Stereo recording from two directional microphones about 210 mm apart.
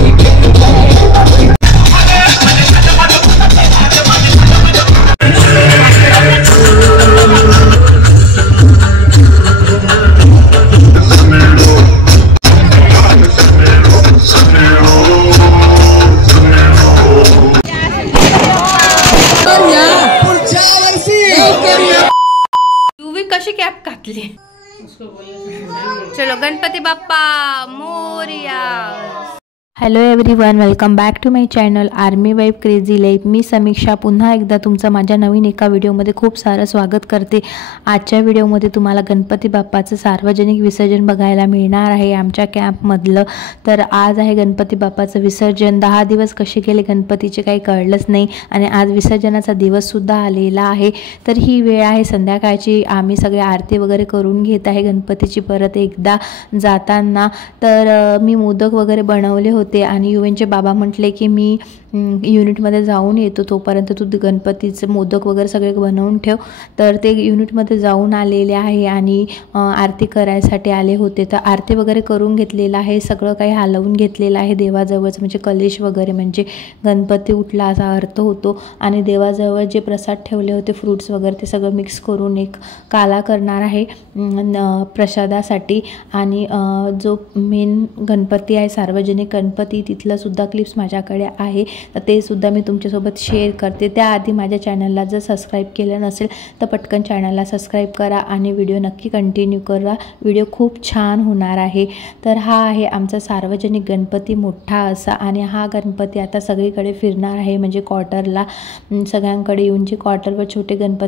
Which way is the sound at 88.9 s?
35° left (ahead or behind).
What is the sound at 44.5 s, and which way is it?
A woman's voice, 45° left (ahead or behind).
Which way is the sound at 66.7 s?
45° left (ahead or behind).